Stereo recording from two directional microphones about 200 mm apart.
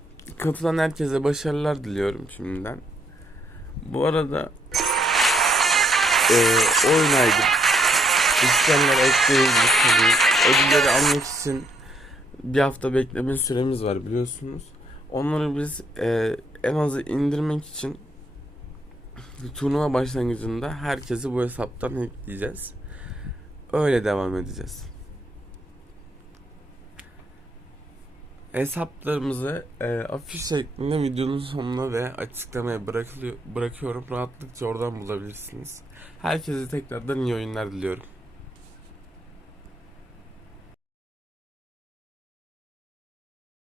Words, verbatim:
Katılan herkese başarılar diliyorum şimdiden. Bu arada e, oynaydım. İsteyenler ekleyebilir tabii. Ödülleri almak için bir hafta bekleme süremiz var biliyorsunuz. Onları biz e, en azı indirmek için turnuva başlangıcında herkesi bu hesaptan ekleyeceğiz. Öyle devam edeceğiz. Hesaplarımızı e, afiş şeklinde videonun sonuna ve açıklamaya bırakılıyor, bırakıyorum. Rahatlıkça oradan bulabilirsiniz. Herkese tekrardan iyi oyunlar diliyorum.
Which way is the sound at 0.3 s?
10° left (ahead or behind).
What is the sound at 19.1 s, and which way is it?
Speech, 5° left (ahead or behind).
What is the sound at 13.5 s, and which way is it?
Speech, 25° left (ahead or behind).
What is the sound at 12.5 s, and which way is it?
Speech, 5° left (ahead or behind).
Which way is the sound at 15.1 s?
10° left (ahead or behind).